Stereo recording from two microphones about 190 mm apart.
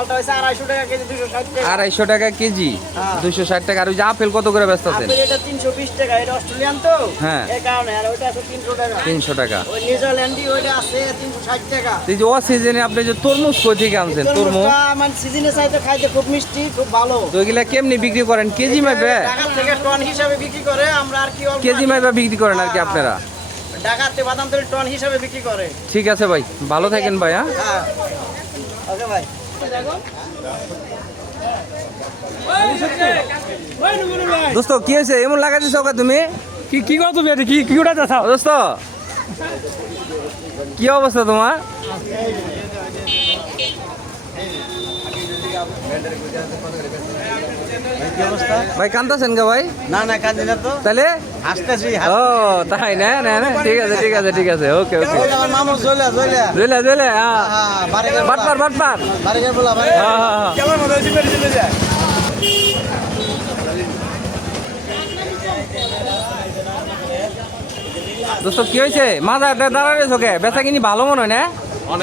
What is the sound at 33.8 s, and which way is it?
A man's voice, 50° left (ahead or behind).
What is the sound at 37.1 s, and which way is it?
A man's voice, 25° left (ahead or behind).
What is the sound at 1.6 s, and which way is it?
Speech, 10° right (ahead or behind).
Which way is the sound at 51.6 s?
5° right (ahead or behind).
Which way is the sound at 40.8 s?
10° right (ahead or behind).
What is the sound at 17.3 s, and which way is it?
Speech, 5° right (ahead or behind).